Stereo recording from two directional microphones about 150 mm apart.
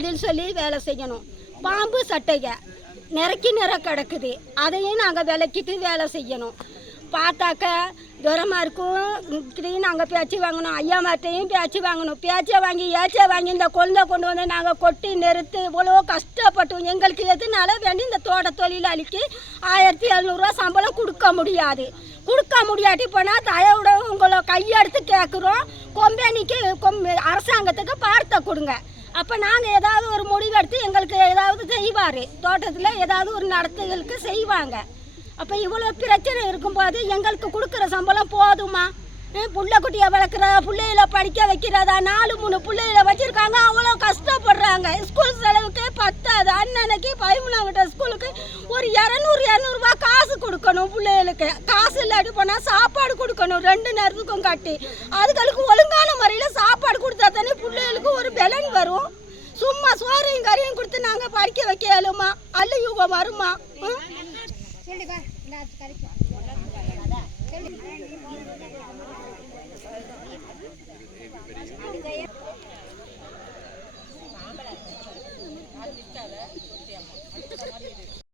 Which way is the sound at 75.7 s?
15° right (ahead or behind).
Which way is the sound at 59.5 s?
15° left (ahead or behind).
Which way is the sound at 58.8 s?
15° left (ahead or behind).